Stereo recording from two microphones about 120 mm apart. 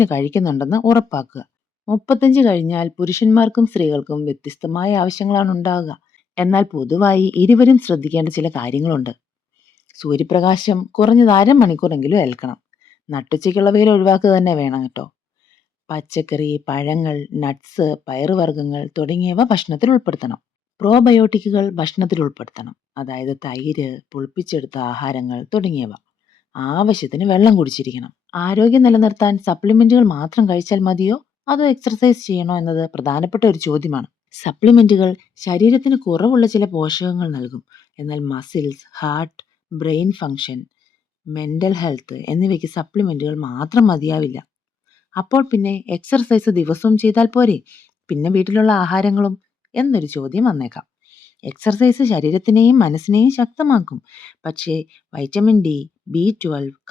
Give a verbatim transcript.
കഴിക്കുന്നുണ്ടെന്ന് ഉറപ്പാക്കുക. മുപ്പത്തഞ്ച് കഴിഞ്ഞാൽ പുരുഷന്മാർക്കും സ്ത്രീകൾക്കും വ്യത്യസ്തമായ ആവശ്യങ്ങളാണ് ഉണ്ടാകുക. എന്നാൽ പൊതുവായി ഇരുവരും ശ്രദ്ധിക്കേണ്ട ചില കാര്യങ്ങളുണ്ട്. സൂര്യപ്രകാശം കുറഞ്ഞത് അരമണിക്കൂറെങ്കിലും ഏൽക്കണം. നട്ടുച്ചയ്ക്കുള്ള വെയിൽ ഒഴിവാക്കുക തന്നെ വേണം കേട്ടോ. പച്ചക്കറി, പഴങ്ങൾ, നട്ട്സ്, പയറുവർഗ്ഗങ്ങൾ തുടങ്ങിയവ ഭക്ഷണത്തിൽ ഉൾപ്പെടുത്തണം. പ്രോബയോട്ടിക്കുകൾ ഭക്ഷണത്തിൽ ഉൾപ്പെടുത്തണം. അതായത് തൈര്, പുളിപ്പിച്ചെടുത്ത ആഹാരങ്ങൾ തുടങ്ങിയവ. ആവശ്യത്തിന് വെള്ളം കുടിച്ചിരിക്കണം. ആരോഗ്യം നിലനിർത്താൻ സപ്ലിമെന്റുകൾ മാത്രം കഴിച്ചാൽ മതിയോ അതോ എക്സർസൈസ് ചെയ്യണോ എന്നത് പ്രധാനപ്പെട്ട ഒരു ചോദ്യമാണ്. സപ്ലിമെന്റുകൾ ശരീരത്തിന് കുറവുള്ള ചില പോഷകങ്ങൾ നൽകും. എന്നാൽ muscles, heart, brain function, mental health എന്നിവയ്ക്ക് സപ്ലിമെന്റുകൾ മാത്രം മതിയാവില്ല. അപ്പോൾ പിന്നെ എക്സർസൈസ് ദിവസവും ചെയ്താൽ പോരെ? പിന്നെ വീട്ടിലുള്ള ആഹാരങ്ങളും എന്നൊരു ചോദ്യം വന്നേക്കാം. എക്സർസൈസ് ശരീരത്തിനെയും മനസ്സിനെയും ശക്തമാക്കും. പക്ഷേ വൈറ്റമിൻ ഡി, ബി ട്വൽവ്,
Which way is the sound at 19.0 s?
40° left (ahead or behind).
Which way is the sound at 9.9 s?
35° left (ahead or behind).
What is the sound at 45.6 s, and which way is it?
Speech, 15° left (ahead or behind).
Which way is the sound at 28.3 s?
20° left (ahead or behind).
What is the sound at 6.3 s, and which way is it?
Speech, 10° left (ahead or behind).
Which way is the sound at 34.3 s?
65° left (ahead or behind).